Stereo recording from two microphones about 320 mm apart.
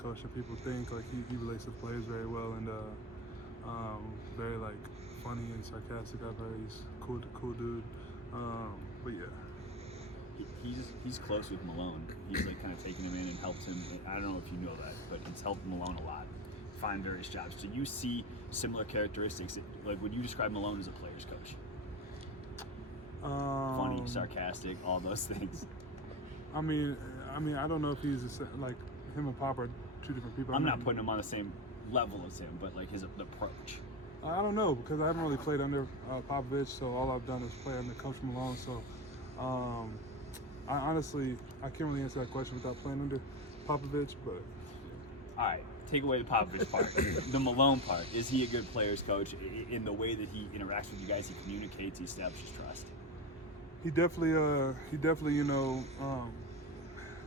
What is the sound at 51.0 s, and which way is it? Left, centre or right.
Speech, centre.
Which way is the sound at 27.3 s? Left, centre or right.
Centre.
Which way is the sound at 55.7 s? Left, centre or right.
Centre.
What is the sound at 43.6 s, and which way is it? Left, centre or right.
Speech, centre.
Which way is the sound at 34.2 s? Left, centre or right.
Centre.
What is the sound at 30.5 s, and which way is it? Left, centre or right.
Speech, left.